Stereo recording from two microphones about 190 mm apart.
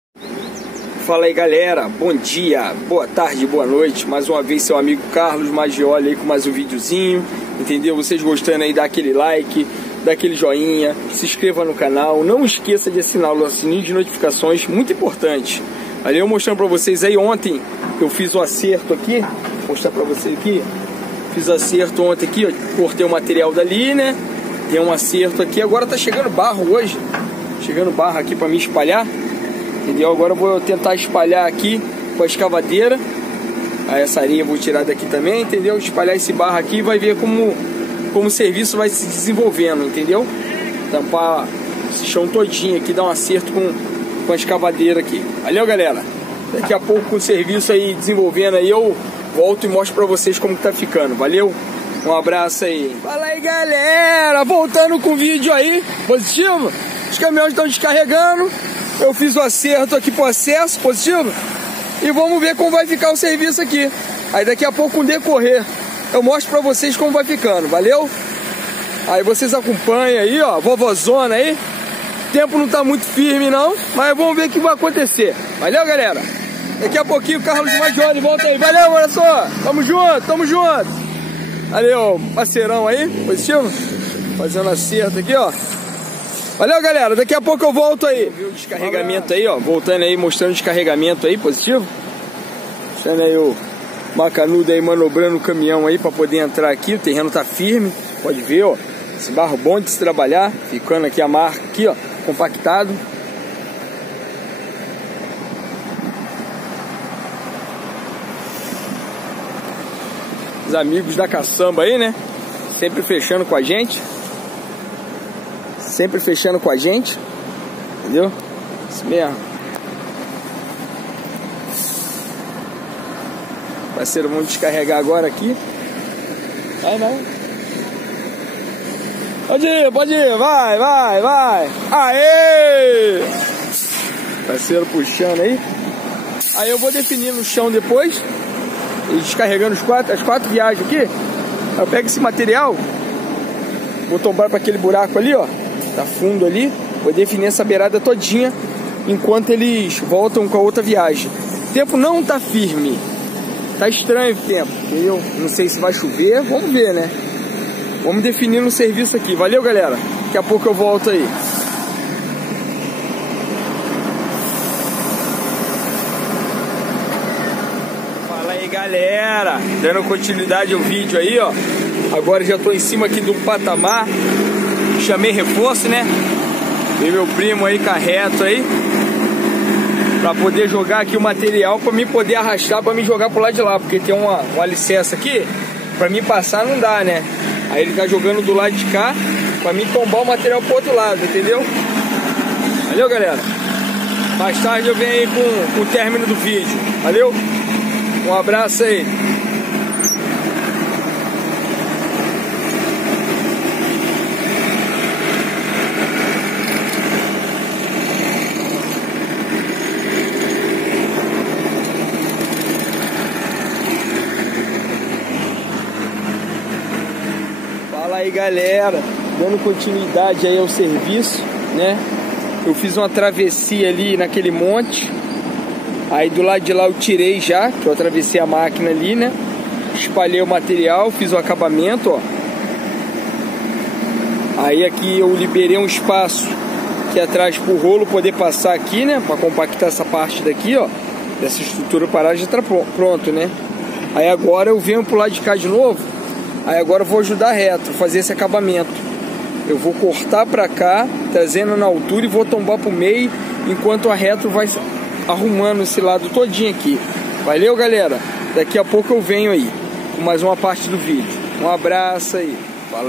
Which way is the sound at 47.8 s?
10° right (ahead or behind).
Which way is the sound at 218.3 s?
Centre (ahead or behind).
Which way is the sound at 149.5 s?
5° left (ahead or behind).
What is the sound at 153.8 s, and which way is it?
Speech, 10° left (ahead or behind).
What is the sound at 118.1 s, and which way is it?
Speech, 15° left (ahead or behind).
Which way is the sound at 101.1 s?
15° right (ahead or behind).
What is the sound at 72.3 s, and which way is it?
Speech, centre (ahead or behind).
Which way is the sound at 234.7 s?
10° right (ahead or behind).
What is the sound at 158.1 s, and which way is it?
Speech, 10° left (ahead or behind).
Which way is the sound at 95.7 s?
15° right (ahead or behind).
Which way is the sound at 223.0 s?
5° left (ahead or behind).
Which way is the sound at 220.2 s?
25° right (ahead or behind).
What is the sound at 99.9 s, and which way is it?
Speech, centre (ahead or behind).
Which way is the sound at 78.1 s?
35° right (ahead or behind).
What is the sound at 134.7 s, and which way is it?
Speech, 5° left (ahead or behind).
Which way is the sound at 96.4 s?
Centre (ahead or behind).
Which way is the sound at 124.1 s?
5° right (ahead or behind).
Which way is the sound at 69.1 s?
Centre (ahead or behind).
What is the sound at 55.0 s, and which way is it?
Speech, 30° right (ahead or behind).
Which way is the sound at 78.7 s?
10° right (ahead or behind).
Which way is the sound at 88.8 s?
5° right (ahead or behind).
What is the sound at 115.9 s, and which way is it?
Speech, 20° left (ahead or behind).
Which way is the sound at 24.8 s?
Centre (ahead or behind).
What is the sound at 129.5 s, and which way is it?
Speech, 30° right (ahead or behind).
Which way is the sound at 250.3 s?
Centre (ahead or behind).